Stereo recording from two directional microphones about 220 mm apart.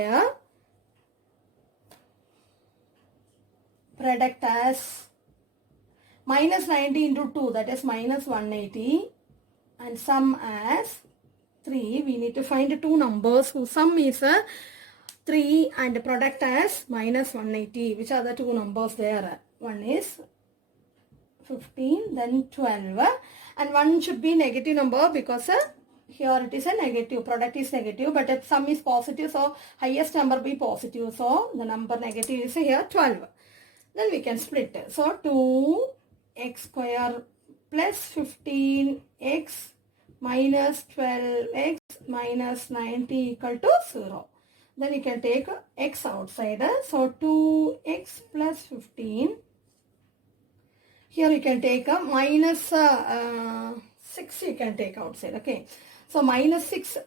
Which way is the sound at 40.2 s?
30° right (ahead or behind).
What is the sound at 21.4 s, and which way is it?
A woman's voice, 30° right (ahead or behind).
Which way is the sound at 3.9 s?
25° right (ahead or behind).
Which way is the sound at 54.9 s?
45° right (ahead or behind).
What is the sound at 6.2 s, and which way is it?
A woman's voice, 30° right (ahead or behind).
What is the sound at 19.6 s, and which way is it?
A woman's voice, 30° right (ahead or behind).